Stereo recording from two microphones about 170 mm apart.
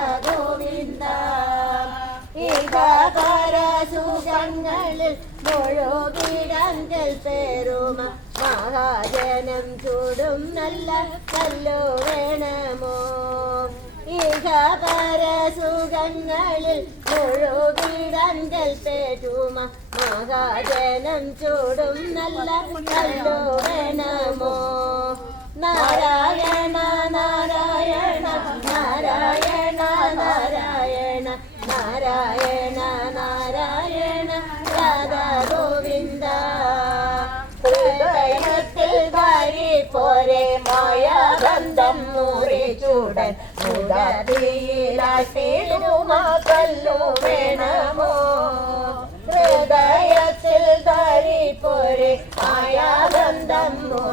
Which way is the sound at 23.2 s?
35° right (ahead or behind).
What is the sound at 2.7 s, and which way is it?
Female singing, 30° right (ahead or behind).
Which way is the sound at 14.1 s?
25° right (ahead or behind).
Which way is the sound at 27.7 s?
35° right (ahead or behind).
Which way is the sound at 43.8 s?
35° right (ahead or behind).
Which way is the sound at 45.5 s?
35° right (ahead or behind).